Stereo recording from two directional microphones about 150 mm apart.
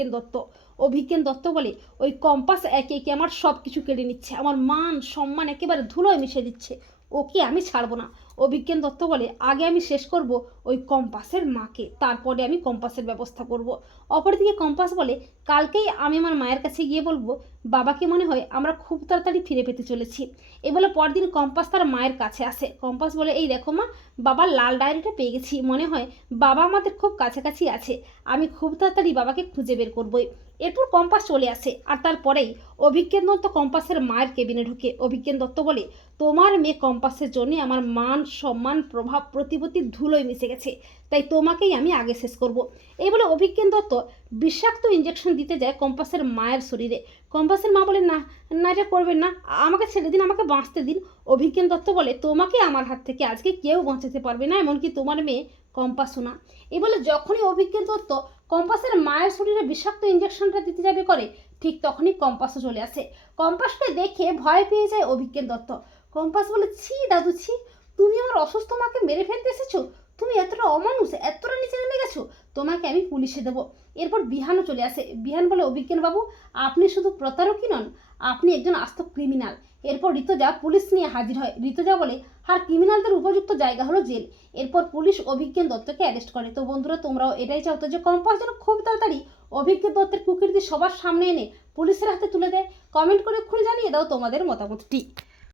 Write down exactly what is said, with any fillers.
দত্ত ও ভিকেন দত্ত বলে ওই কম্পাস একে একে আমার সব কিছু কেড়ে নিচ্ছে, আমার মান সম্মান একেবারে ধুলোয় মিশে দিচ্ছে, ওকে আমি ছাড়বো না। ও ভিকেন দত্ত বলে আগে আমি শেষ করব ওই কম্পাসের মাকে, তারপরে আমি কম্পাসের ব্যবস্থা করব। অপরদিকে কম্পাস বলে কালকেই আমি আমার মায়ের কাছে গিয়ে বলবো বাবাকে মনে হয় আমরা খুব তাড়াতাড়ি ফিরে পেতে চলেছি। এই বলে পরদিন কম্পাস তার মায়ের কাছে আসে। কম্পাস বলে এই দেখো মা, বাবার লাল ডায়েরিটা পেয়ে গেছি, মনে হয় বাবা আমাদের খুব কাছাকাছি আছে, আমি খুব তাড়াতাড়ি বাবাকে খুঁজে বের করবই। এরপর কম্পাস চলে আসে আর তারপরেই অভিজ্ঞান দত্ত কম্পাসের মায়ের কেবিনে ঢুকে। অভিজ্ঞান দত্ত বলে তোমার মেয়ে কম্পাসের জন্য আমার মান সম্মান প্রভাব প্রতিপত্তি ধুলোয় মিশে গেছে, তাই তোমাকেই আমি আগে শেষ করব। এই বলে অভিজ্ঞান দত্ত বিষাক্ত ইঞ্জেকশন দিতে যায় কম্পাসের মায়ের শরীরে। কম্পাসের মা বলে না না এটা করবেন না, আমাকে ছেড়ে দিন, আমাকে বাঁচতে দিন। অভিজ্ঞান দত্ত বলে তোমাকে আমার হাত থেকে আজকে কেউ বাঁচাতে পারবে না, এমনকি তোমার মেয়ে কম্পাসও না। এই বলে যখনই অভিজ্ঞান দত্ত কম্পাসের মায়ের শরীরে বিষাক্ত ইঞ্জেকশনটা দিতে যাবে করে, ঠিক তখনই কম্পাসও চলে আসে। কম্পাসকে দেখে ভয় পেয়ে যায় অভিজ্ঞান দত্ত। কম্পাস বলে ছি দাদু ছি, তুমি আমার অসুস্থ মাকে মেরে ফেলতে এসেছো, তুমি এতটা অমানুষ, এতটা নিচে নেমে গেছো, তোমাকে আমি পুলিশে দেবো। এরপর বিহানও চলে আসে। বিহান বলে অভিজ্ঞান বাবু আপনি শুধু প্রতারকই নন, আপনি একজন আস্ত ক্রিমিনাল। এরপর ঋতুজা পুলিশ নিয়ে হাজির হয়। ঋতুজা বলে আর ক্রিমিনালদের উপযুক্ত জায়গা হলো জেল। এরপর পুলিশ অভিজ্ঞান দত্তকে অ্যারেস্ট করে। তো বন্ধুরা তোমরাও এটাই চাও তো যে কম্পাস যেন খুব তাড়াতাড়ি অভিজ্ঞান দত্তের কুকীর্তি সবার সামনে এনে পুলিশের হাতে তুলে দেয়? কমেন্ট করে খুলে জানিয়ে দাও তোমাদের মতামতটি।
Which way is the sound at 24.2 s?
40° right (ahead or behind).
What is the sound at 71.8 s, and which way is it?
A woman's voice, 20° right (ahead or behind).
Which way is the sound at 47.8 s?
35° right (ahead or behind).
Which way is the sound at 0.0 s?
40° right (ahead or behind).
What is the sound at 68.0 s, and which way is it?
A woman's voice, 30° right (ahead or behind).